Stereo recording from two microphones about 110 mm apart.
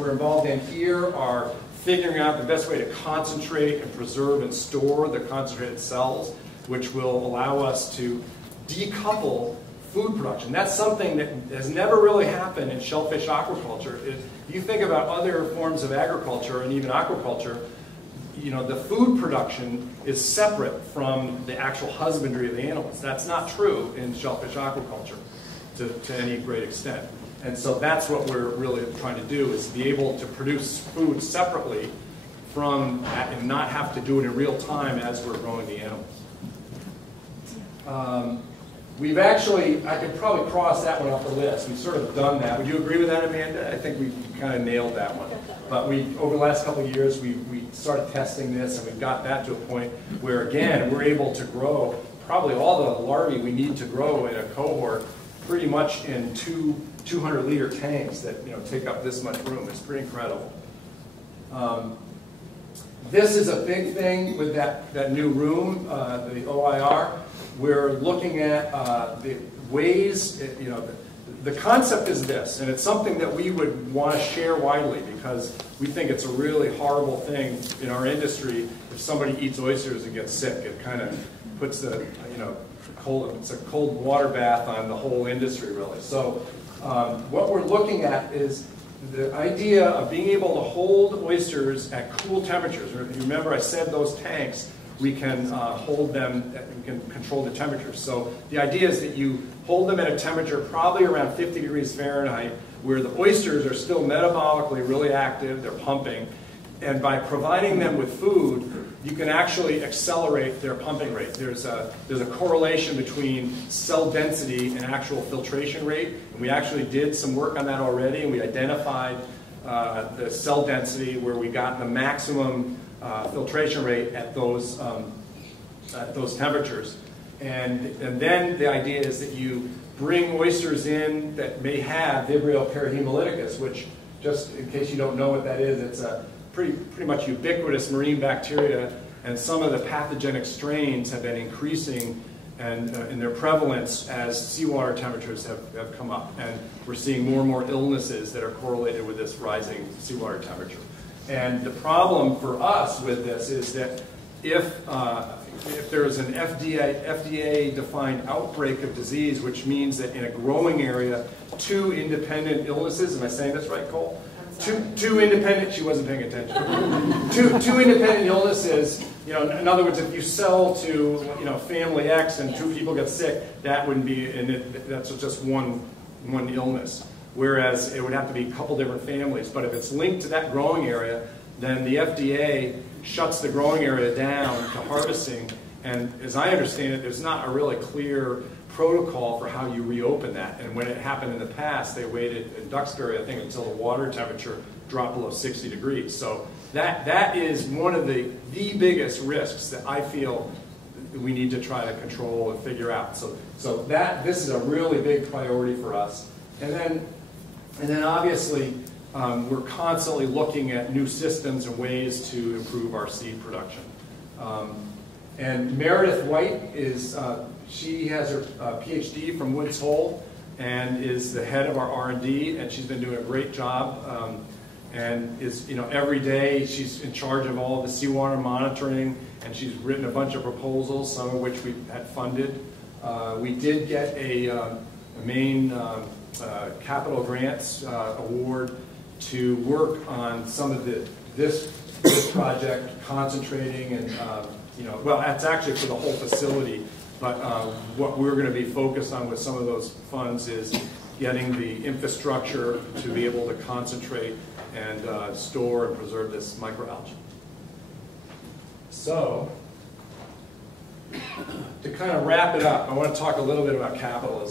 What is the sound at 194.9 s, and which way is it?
A man's voice, 10° left (ahead or behind).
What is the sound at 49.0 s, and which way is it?
A man's voice, 5° left (ahead or behind).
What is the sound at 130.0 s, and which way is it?
A man's voice, 10° left (ahead or behind).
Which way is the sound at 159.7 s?
10° left (ahead or behind).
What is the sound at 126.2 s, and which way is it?
A man's voice, 15° left (ahead or behind).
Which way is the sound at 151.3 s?
5° left (ahead or behind).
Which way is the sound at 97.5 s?
10° left (ahead or behind).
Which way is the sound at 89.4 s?
5° left (ahead or behind).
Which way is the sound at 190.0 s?
10° left (ahead or behind).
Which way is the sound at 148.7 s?
5° right (ahead or behind).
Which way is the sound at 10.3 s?
10° left (ahead or behind).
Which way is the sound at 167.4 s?
5° left (ahead or behind).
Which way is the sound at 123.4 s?
10° left (ahead or behind).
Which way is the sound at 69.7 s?
10° left (ahead or behind).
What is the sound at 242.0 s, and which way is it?
Cough, 35° right (ahead or behind).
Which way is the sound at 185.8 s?
10° left (ahead or behind).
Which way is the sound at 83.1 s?
5° left (ahead or behind).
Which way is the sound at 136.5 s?
10° left (ahead or behind).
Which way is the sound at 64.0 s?
5° left (ahead or behind).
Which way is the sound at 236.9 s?
10° left (ahead or behind).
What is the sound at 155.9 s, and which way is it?
A man's voice, 10° left (ahead or behind).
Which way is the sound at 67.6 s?
5° left (ahead or behind).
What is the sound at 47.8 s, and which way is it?
A man's voice, 5° left (ahead or behind).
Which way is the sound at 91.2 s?
10° left (ahead or behind).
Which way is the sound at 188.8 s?
10° left (ahead or behind).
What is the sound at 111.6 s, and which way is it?
A man's voice, 10° left (ahead or behind).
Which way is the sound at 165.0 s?
10° left (ahead or behind).